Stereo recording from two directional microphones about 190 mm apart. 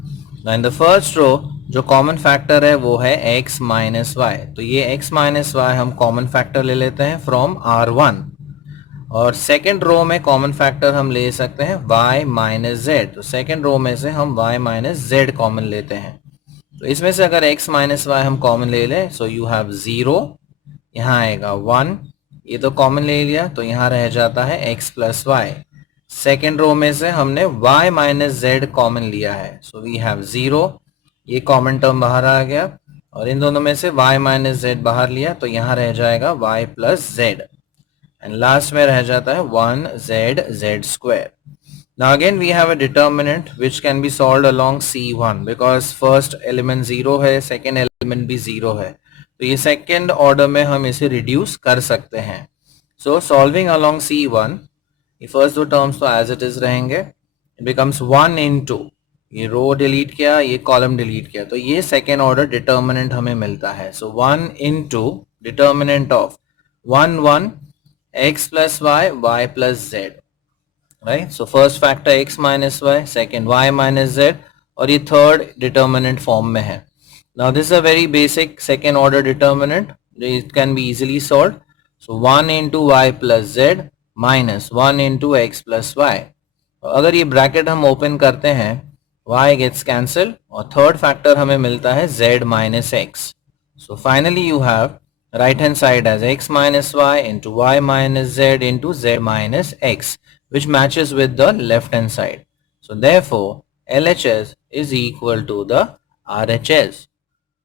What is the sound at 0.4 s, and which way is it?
Speech, 35° left (ahead or behind).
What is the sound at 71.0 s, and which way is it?
Speech, 30° left (ahead or behind).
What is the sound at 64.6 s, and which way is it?
Speech, 35° left (ahead or behind).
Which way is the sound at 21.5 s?
30° left (ahead or behind).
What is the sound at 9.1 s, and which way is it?
Speech, 35° left (ahead or behind).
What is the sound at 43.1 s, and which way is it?
Speech, 35° left (ahead or behind).